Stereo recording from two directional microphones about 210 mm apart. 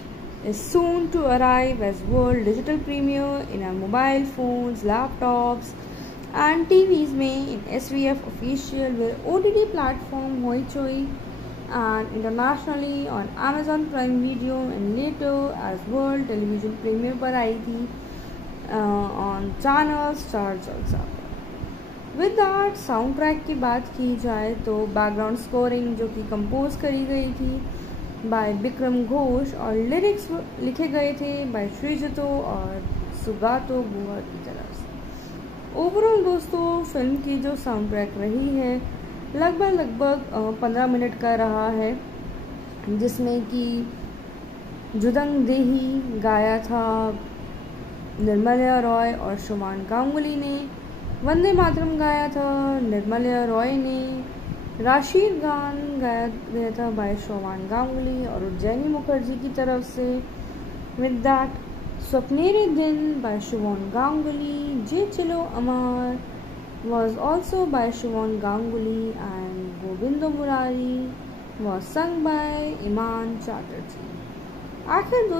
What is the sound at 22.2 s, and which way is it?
A woman's voice, 15° left (ahead or behind).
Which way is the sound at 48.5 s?
15° left (ahead or behind).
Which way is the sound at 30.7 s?
15° left (ahead or behind).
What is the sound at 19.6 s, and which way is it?
A woman's voice, 10° left (ahead or behind).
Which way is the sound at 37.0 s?
15° left (ahead or behind).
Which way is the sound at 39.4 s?
15° left (ahead or behind).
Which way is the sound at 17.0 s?
15° left (ahead or behind).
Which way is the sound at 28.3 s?
15° left (ahead or behind).